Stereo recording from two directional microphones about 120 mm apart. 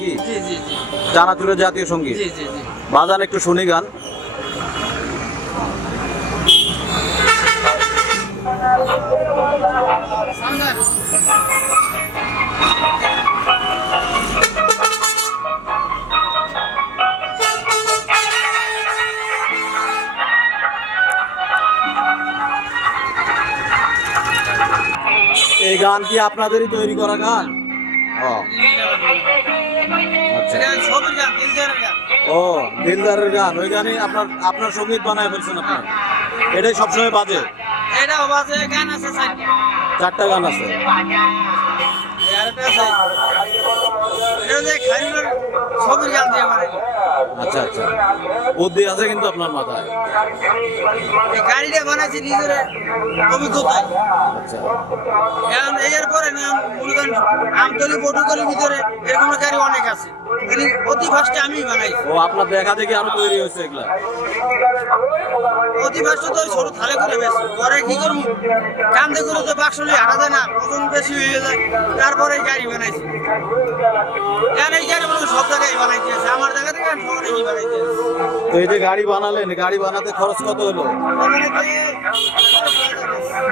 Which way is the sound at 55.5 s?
Centre (ahead or behind).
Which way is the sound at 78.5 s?
15° left (ahead or behind).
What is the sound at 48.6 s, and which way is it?
A man's voice, 20° left (ahead or behind).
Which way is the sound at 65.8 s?
Centre (ahead or behind).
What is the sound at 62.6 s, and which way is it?
A man's voice, 20° left (ahead or behind).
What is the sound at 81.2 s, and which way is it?
Speech, 15° right (ahead or behind).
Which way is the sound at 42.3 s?
Centre (ahead or behind).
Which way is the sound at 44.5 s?
5° left (ahead or behind).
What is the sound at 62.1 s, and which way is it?
A man's voice, 15° left (ahead or behind).